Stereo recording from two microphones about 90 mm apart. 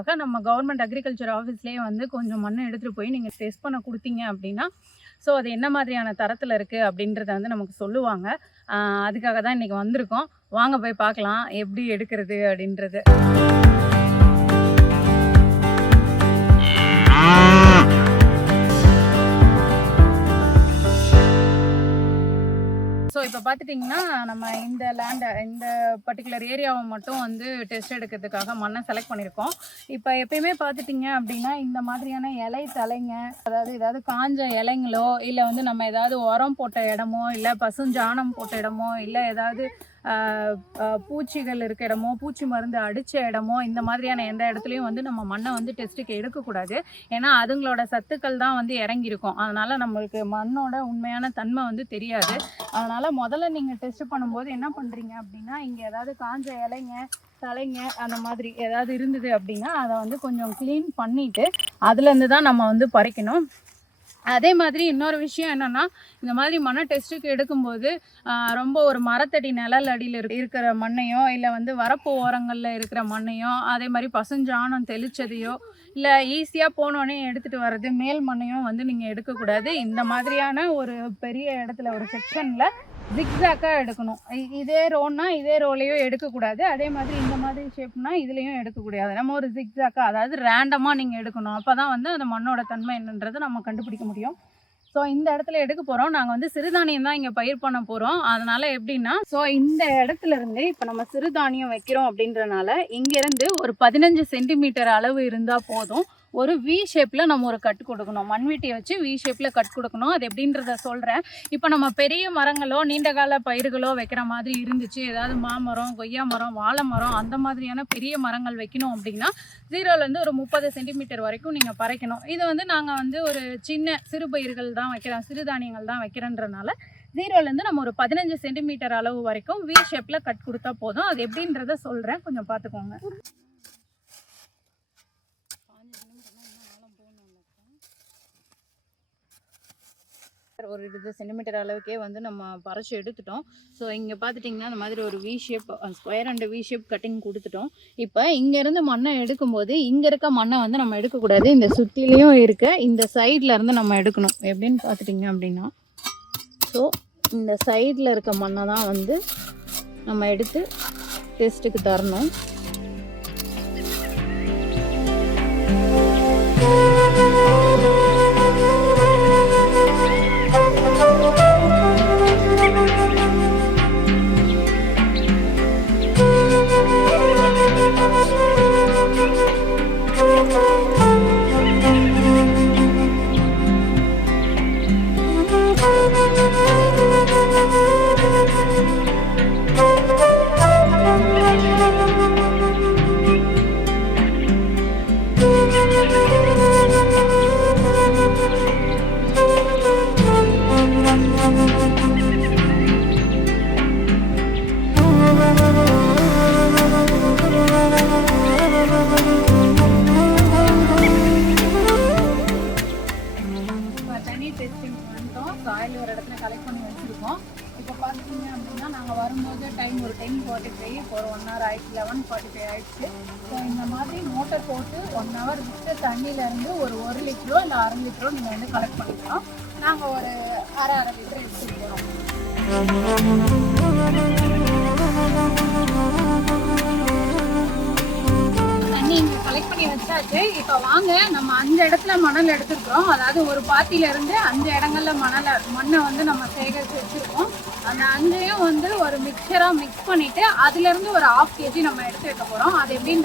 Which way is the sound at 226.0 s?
40° right (ahead or behind).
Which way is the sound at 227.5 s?
50° right (ahead or behind).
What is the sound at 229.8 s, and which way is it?
Music, 25° right (ahead or behind).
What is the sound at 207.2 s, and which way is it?
Music, centre (ahead or behind).